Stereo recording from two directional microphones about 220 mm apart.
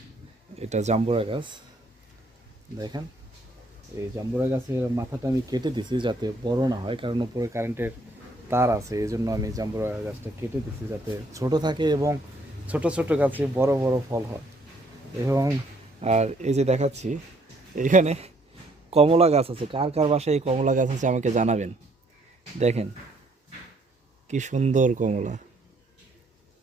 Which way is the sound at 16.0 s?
30° right (ahead or behind).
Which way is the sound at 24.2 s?
35° right (ahead or behind).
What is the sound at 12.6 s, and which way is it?
Speech, 5° right (ahead or behind).